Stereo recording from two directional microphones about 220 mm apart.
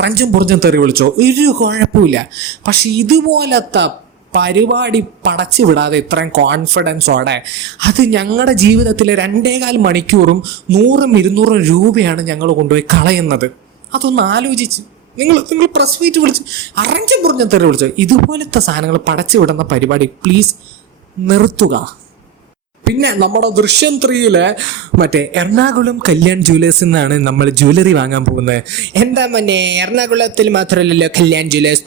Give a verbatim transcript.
ഫ്രഞ്ചും പുറഞ്ചും തെറി വിളിച്ചോ, ഒരു കുഴപ്പമില്ല. പക്ഷെ ഇതുപോലത്തെ പരിപാടി പടച്ചു വിടാതെ ഇത്രയും കോൺഫിഡൻസോടെ അത് ഞങ്ങളുടെ ജീവിതത്തിലെ രണ്ടേകാൽ മണിക്കൂറും നൂറും ഇരുന്നൂറും രൂപയാണ് ഞങ്ങൾ കൊണ്ടുപോയി കളയുന്നത്. അതൊന്ന് ആലോചിച്ച് നിങ്ങൾ നിങ്ങൾ പ്രസ് മീറ്റ് വിളിച്ച് അറഞ്ചും പുറഞ്ഞും തെറി വിളിച്ചോ. ഇതുപോലത്തെ സാധനങ്ങൾ പടച്ചു വിടുന്ന പരിപാടി പ്ലീസ് നിർത്തുക. പിന്നെ നമ്മുടെ ദൃശ്യം ത്രീയിലെ മറ്റേ എറണാകുളം കല്യാൺ ജ്വല്ലേഴ്സിൽ നിന്നാണ് നമ്മൾ ജ്വല്ലറി വാങ്ങാൻ പോകുന്നത്. എന്താ മന്നെ എറണാകുളത്തിൽ മാത്രമല്ലല്ലോ കല്യാൺ ജ്വല്ലേഴ്സ്,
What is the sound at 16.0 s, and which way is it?
Speech, 45° right (ahead or behind).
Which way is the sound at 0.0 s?
45° right (ahead or behind).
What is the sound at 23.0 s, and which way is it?
Speech, 50° right (ahead or behind).